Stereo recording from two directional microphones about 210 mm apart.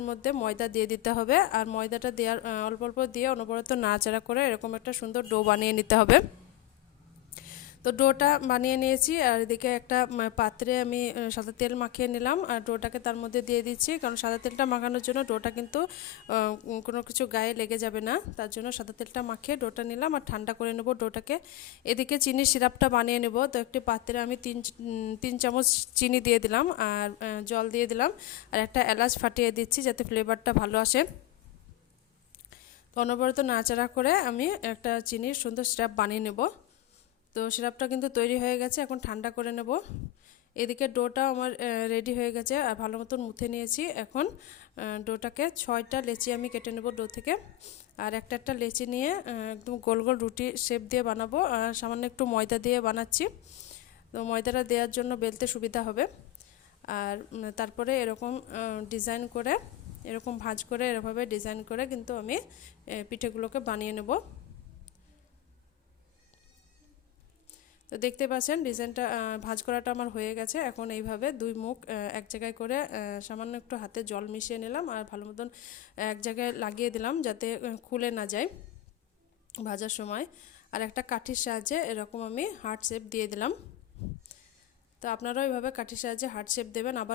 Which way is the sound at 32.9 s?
35° left (ahead or behind).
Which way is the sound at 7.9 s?
40° left (ahead or behind).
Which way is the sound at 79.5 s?
40° left (ahead or behind).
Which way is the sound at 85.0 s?
35° left (ahead or behind).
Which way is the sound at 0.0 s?
40° left (ahead or behind).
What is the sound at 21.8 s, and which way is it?
Speech, 45° left (ahead or behind).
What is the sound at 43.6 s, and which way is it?
A woman's voice, 40° left (ahead or behind).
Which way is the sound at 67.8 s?
40° left (ahead or behind).